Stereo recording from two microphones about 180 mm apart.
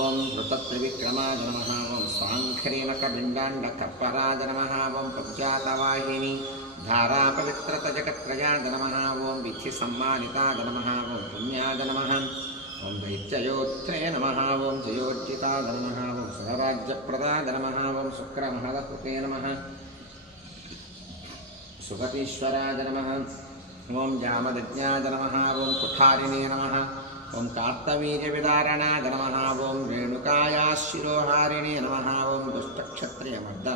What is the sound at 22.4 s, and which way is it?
Speech, 35° right (ahead or behind).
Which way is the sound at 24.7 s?
40° right (ahead or behind).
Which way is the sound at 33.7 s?
40° right (ahead or behind).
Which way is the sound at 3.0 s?
40° right (ahead or behind).